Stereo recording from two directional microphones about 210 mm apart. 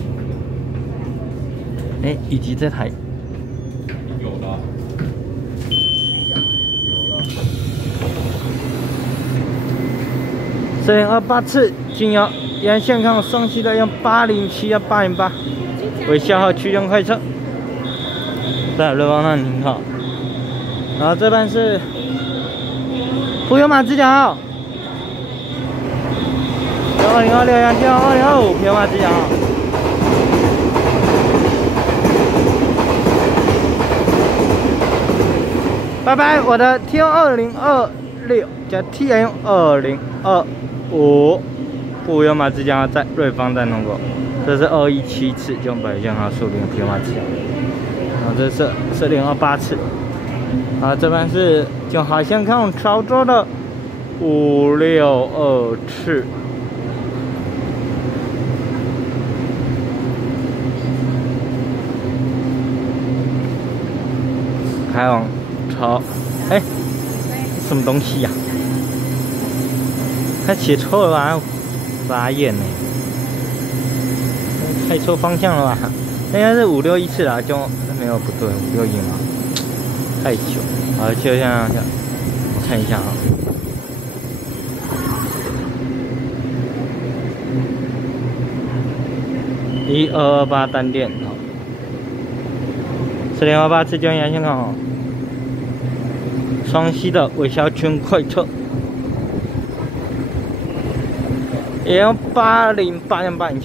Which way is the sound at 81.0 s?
5° right (ahead or behind).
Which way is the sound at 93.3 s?
5° left (ahead or behind).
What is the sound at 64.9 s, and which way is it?
Speech, centre (ahead or behind).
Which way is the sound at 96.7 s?
Centre (ahead or behind).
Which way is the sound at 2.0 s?
Centre (ahead or behind).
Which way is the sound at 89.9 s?
Centre (ahead or behind).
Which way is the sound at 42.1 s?
Centre (ahead or behind).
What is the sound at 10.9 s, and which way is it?
Speech, 10° left (ahead or behind).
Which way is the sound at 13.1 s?
25° left (ahead or behind).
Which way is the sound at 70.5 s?
Centre (ahead or behind).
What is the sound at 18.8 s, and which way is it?
Speech, 5° right (ahead or behind).